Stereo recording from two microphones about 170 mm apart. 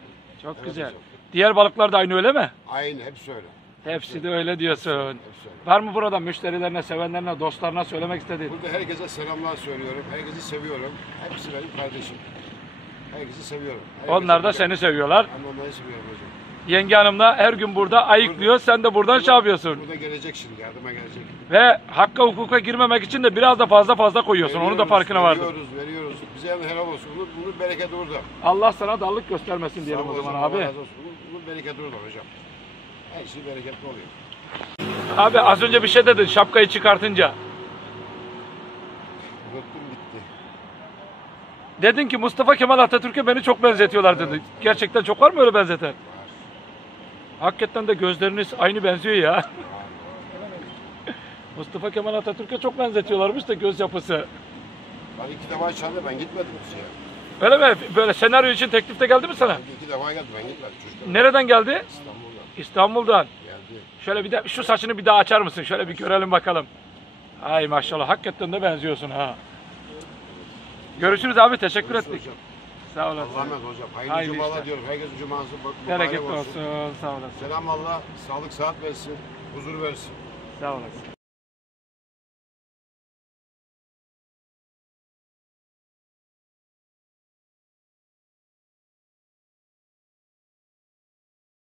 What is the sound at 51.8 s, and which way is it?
Speech, 5° right (ahead or behind).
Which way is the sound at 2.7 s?
35° left (ahead or behind).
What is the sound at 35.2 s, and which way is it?
Speech, centre (ahead or behind).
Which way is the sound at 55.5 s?
25° left (ahead or behind).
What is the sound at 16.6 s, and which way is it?
A man's voice, centre (ahead or behind).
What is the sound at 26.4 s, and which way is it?
Speech, 40° left (ahead or behind).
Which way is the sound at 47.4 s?
Centre (ahead or behind).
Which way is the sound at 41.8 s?
5° left (ahead or behind).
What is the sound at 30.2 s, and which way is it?
Speech, 15° left (ahead or behind).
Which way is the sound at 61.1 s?
Centre (ahead or behind).